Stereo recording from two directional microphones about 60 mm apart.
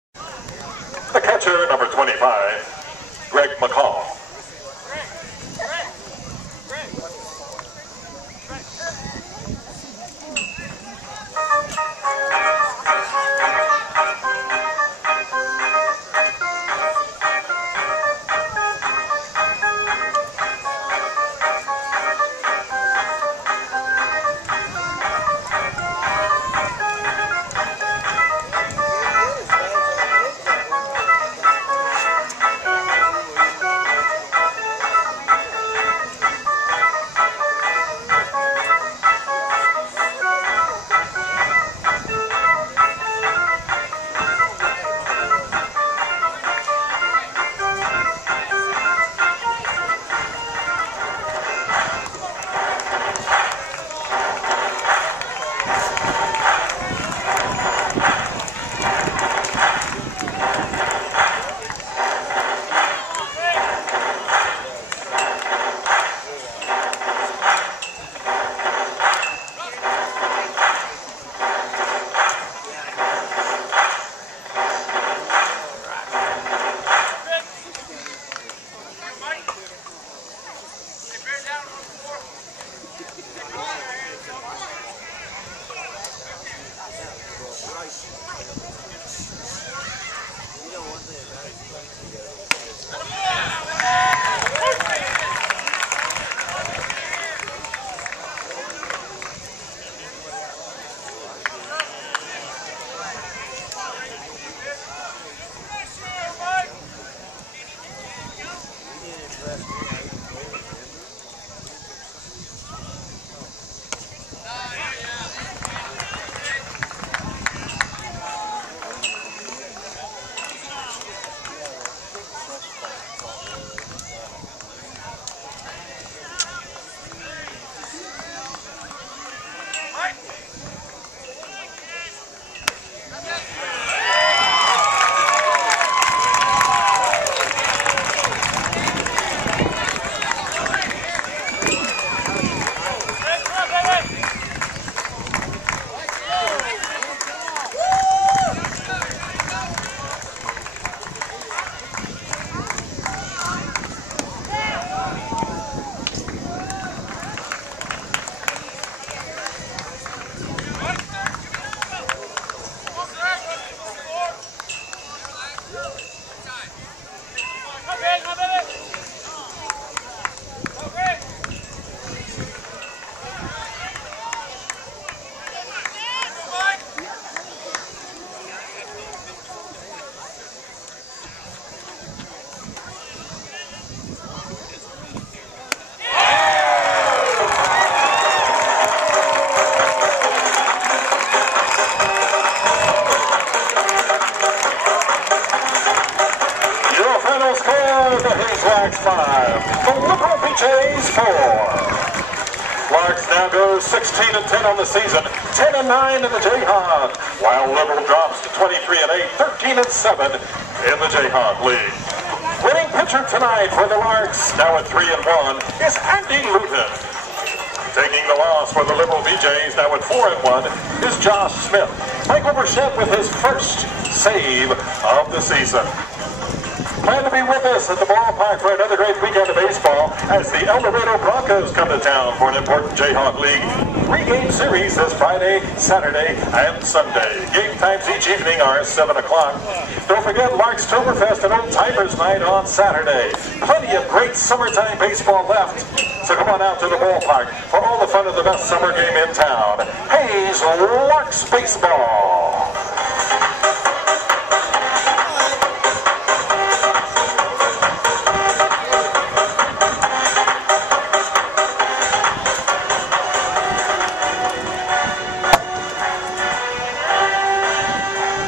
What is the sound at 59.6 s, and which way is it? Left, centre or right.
Run, right.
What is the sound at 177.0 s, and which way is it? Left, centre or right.
Run, left.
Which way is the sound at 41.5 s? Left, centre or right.
Right.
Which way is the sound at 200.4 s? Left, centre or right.
Right.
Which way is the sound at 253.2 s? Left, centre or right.
Right.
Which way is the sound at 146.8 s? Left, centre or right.
Left.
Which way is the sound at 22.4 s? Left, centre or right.
Right.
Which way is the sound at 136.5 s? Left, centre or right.
Left.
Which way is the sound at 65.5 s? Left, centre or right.
Right.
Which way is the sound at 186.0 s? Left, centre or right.
Left.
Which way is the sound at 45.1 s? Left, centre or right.
Right.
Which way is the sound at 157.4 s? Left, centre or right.
Right.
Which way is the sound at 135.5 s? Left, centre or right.
Left.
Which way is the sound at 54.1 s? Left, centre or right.
Right.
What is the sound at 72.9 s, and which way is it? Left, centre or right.
Vehicle, right.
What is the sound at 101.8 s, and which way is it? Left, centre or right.
Chop, left.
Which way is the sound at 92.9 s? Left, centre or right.
Left.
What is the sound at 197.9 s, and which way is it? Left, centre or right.
Run, right.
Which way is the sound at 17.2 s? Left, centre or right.
Right.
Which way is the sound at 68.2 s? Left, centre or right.
Right.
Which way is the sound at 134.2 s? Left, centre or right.
Left.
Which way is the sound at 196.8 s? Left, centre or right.
Right.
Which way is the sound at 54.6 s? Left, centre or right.
Right.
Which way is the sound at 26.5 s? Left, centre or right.
Right.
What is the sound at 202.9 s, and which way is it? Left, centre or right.
Run, right.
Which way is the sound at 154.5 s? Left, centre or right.
Right.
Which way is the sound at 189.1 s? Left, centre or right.
Left.